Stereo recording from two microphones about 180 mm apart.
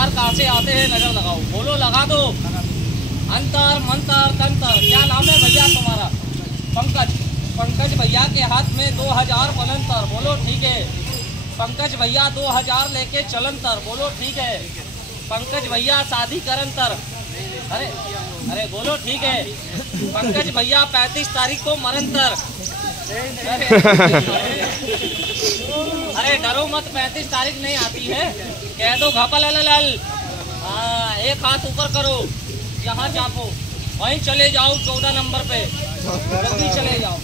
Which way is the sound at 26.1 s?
5° left (ahead or behind).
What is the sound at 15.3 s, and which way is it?
Speech, 10° left (ahead or behind).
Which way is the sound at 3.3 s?
15° left (ahead or behind).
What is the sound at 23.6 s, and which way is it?
Speech, 5° right (ahead or behind).